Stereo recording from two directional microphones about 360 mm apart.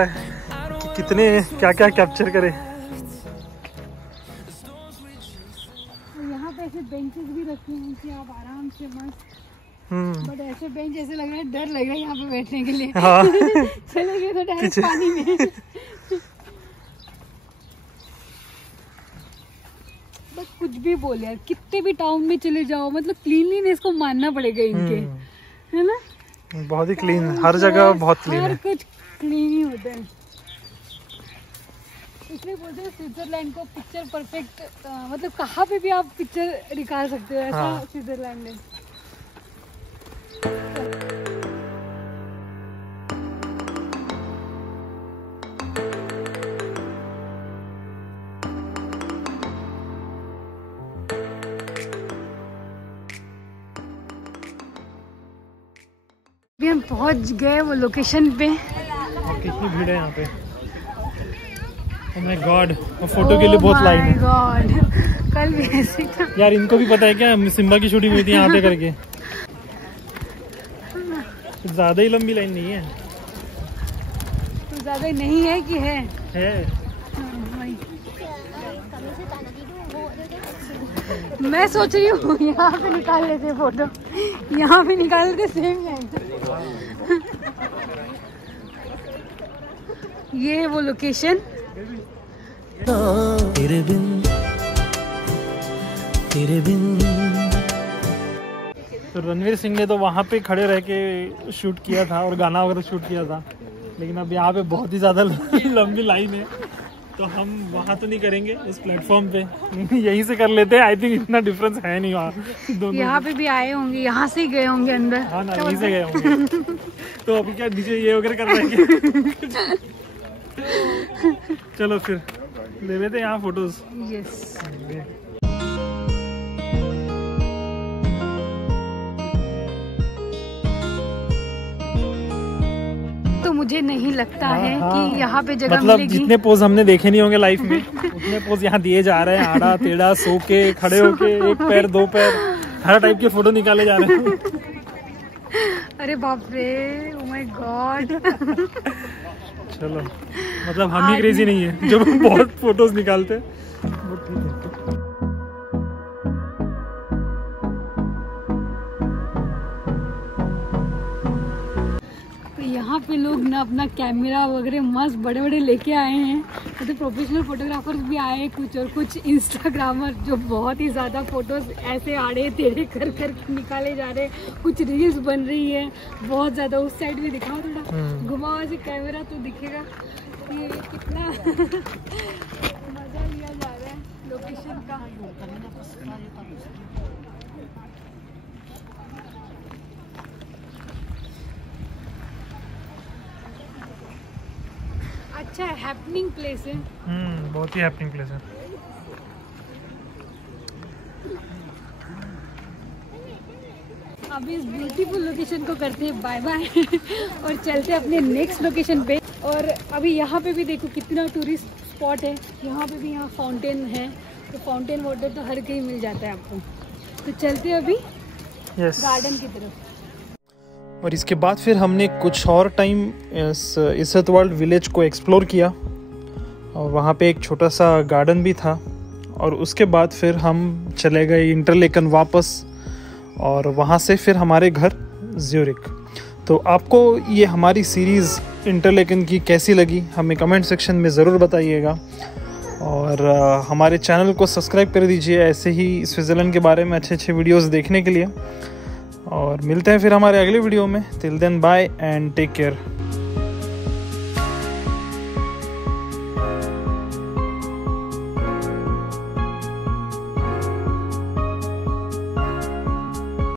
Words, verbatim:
कि कितने क्या क्या कैप्चर करे। यहाँ पे ऐसे बेंचेस भी रखे हैं कि आप आराम से मस्त, बट ऐसे बेंच ऐसे लग रहा है डर लग रहा है यहाँ पे बैठने के लिए। हाँ। चले गए तो डायरेक्ट पानी में। बट कुछ भी बोले यार, कितने भी टाउन में चले जाओ, मतलब क्लीनलीनेस को मानना पड़ेगा इनके, है ना? बहुत ही क्लीन है, हर जगह बहुत क्लीन है, हर कुछ क्लीन ही होता है। इसलिए बोलते हैं स्विट्जरलैंड को पिक्चर परफेक्ट, मतलब कहाँ पे भी आप पिक्चर निकाल सकते हो, ऐसा हाँ। स्विट्जरलैंड है। हम पहुंच गए वो लोकेशन पे। कितनी भीड़ है यहाँ पे, ओह माय गॉड, फोटो के लिए बहुत लाइन है। गॉड, कल भी ऐसे था यार। इनको भी पता है क्या सिम्बा की शूटिंग हुई थी यहाँ पे करके। कुछ ज्यादा ही लंबी लाइन नहीं है, कुछ ज्यादा ही नहीं है कि है है मैं सोच रही हूँ यहाँ पे निकाल लेते फोटो, यहाँ पे निकाल लेते सेम लाइन। ये वो लोकेशन, तेरे बिन तेरे बिन। तो रणवीर सिंह ने तो वहाँ पे खड़े रह के शूट किया था और गाना वगैरह शूट किया था, लेकिन अब यहाँ पे बहुत ही ज्यादा लंबी लाइन है, तो हम वहाँ तो नहीं करेंगे, इस प्लेटफॉर्म पे यहीं से कर लेते हैं। आई थिंक इतना डिफरेंस है नहीं वहाँ दोनों। यहाँ पे भी आए होंगे, यहाँ से ही गए होंगे अंदर। हाँ ना, यहीं से गए होंगे। तो अभी क्या नीचे ये वगैरह कर रहे हैं। चलो फिर ले लेते हैं यहाँ फोटोज। यस। तो मुझे नहीं लगता हाँ, है हाँ, कि यहाँ पे जगह मतलब मिलेगी। जितने पोज हमने देखे नहीं होंगे लाइफ में, उतने पोज यहाँ दिए जा रहे हैं। आड़ा टेढ़ा, सो के, खड़े होके, एक पैर दो पैर, हर टाइप के फोटो निकाले जा रहे हैं। अरे बाप रे, ओह माय गॉड। चलो, मतलब हम ही क्रेजी नहीं है जब हम बहुत फोटोज निकालते हैं। यहाँ पे लोग ना अपना कैमरा वगैरह मस्त बड़े बड़े लेके आए हैं, मतलब प्रोफेशनल फोटोग्राफर्स भी आए हैं कुछ, और कुछ इंस्टाग्रामर जो बहुत ही ज़्यादा फोटोज ऐसे आड़े टेढ़े कर कर निकाले जा रहे हैं। कुछ रील्स बन रही है बहुत ज़्यादा। उस साइड भी दिखाओ थोड़ा, घुमाओ से कैमरा तो दिखेगा कि कितना मज़ा लिया जा रहा है लोकेशन का। अच्छा है, हैपनिंग प्लेस है। हम्म, बहुत ही हैपनिंग प्लेस है। अभी इस ब्यूटीफुल लोकेशन को करते हैं बाय बाय और चलते हैं अपने नेक्स्ट लोकेशन पे। और अभी यहाँ पे भी देखो कितना टूरिस्ट स्पॉट है। यहाँ पे भी यहाँ फाउंटेन है, तो फाउंटेन वाटर तो हर कहीं मिल जाता है आपको। तो चलते हैं अभी yes. गार्डन की तरफ। और इसके बाद फिर हमने कुछ और टाइम इस इसेतवाल्ड विलेज को एक्सप्लोर किया, और वहाँ पे एक छोटा सा गार्डन भी था। और उसके बाद फिर हम चले गए इंटरलेकन वापस, और वहाँ से फिर हमारे घर ज्यूरिख। तो आपको ये हमारी सीरीज़ इंटरलेकन की कैसी लगी हमें कमेंट सेक्शन में ज़रूर बताइएगा, और हमारे चैनल को सब्सक्राइब कर दीजिए ऐसे ही स्विट्ज़रलैंड के बारे में अच्छे अच्छे वीडियोस देखने के लिए। और मिलते हैं फिर हमारे अगले वीडियो में। Till then bye and take care.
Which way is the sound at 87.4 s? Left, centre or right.
Left.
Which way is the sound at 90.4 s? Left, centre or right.
Centre.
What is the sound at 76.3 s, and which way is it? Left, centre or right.
A man's voice, left.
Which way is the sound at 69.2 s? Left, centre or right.
Centre.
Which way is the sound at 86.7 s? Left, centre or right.
Centre.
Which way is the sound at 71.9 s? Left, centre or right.
Left.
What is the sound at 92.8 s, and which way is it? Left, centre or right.
Speech, centre.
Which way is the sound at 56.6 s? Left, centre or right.
Centre.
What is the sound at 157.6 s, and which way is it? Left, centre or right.
Music, centre.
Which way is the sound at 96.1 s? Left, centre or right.
Centre.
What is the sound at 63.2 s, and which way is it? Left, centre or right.
Speech, centre.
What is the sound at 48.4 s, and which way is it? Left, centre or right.
Music, centre.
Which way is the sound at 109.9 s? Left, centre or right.
Centre.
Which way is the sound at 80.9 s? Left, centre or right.
Centre.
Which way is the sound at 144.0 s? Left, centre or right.
Centre.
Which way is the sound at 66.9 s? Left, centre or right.
Left.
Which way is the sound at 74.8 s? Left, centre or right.
Centre.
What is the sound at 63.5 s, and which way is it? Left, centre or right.
Speech, centre.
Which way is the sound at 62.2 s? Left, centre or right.
Left.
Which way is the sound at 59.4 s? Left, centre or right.
Left.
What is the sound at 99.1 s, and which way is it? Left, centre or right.
Speech, centre.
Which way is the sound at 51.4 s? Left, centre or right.
Centre.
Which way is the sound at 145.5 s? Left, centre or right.
Centre.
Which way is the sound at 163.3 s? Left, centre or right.
Centre.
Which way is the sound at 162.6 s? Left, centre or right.
Centre.